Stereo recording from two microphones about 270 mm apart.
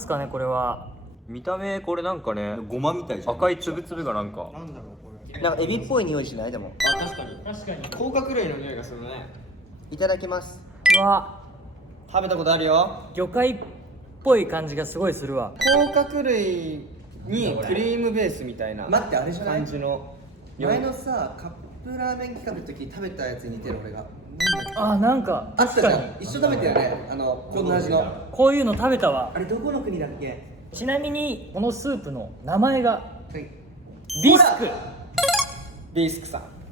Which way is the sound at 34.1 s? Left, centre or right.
Centre.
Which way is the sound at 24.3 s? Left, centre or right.
Centre.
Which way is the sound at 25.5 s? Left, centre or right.
Right.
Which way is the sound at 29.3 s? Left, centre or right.
Right.